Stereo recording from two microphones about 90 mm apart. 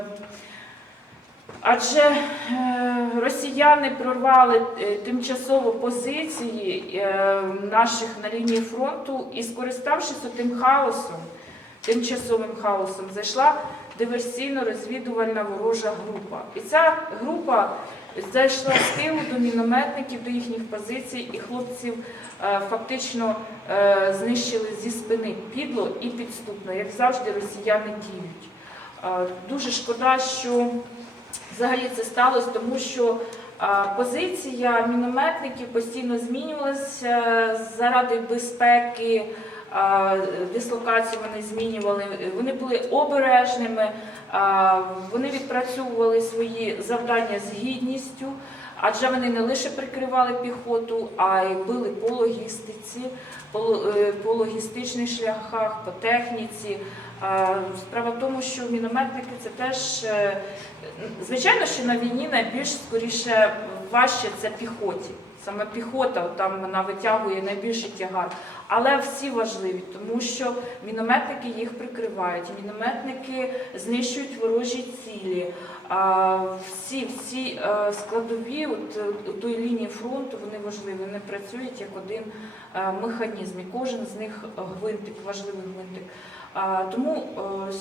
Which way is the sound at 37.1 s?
25° left (ahead or behind).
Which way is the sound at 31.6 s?
10° left (ahead or behind).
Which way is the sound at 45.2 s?
20° left (ahead or behind).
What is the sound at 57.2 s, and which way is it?
A woman's voice, 20° left (ahead or behind).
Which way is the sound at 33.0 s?
25° left (ahead or behind).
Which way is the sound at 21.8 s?
25° left (ahead or behind).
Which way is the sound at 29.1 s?
20° left (ahead or behind).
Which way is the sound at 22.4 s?
25° left (ahead or behind).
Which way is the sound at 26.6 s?
25° left (ahead or behind).